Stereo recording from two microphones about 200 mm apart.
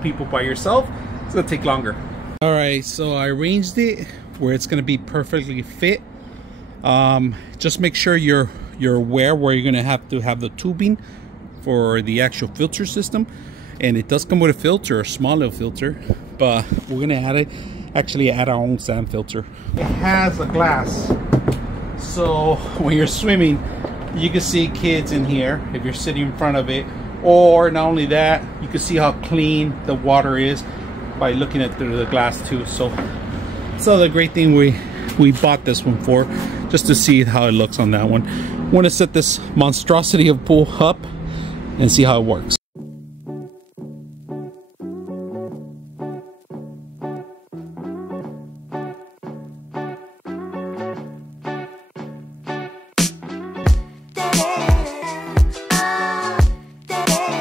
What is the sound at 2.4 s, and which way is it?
Speech, 35° right (ahead or behind).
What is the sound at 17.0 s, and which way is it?
Speech, 25° right (ahead or behind).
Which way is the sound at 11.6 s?
60° right (ahead or behind).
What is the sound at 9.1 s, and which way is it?
Speech, 35° right (ahead or behind).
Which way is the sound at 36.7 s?
60° right (ahead or behind).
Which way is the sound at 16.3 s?
45° right (ahead or behind).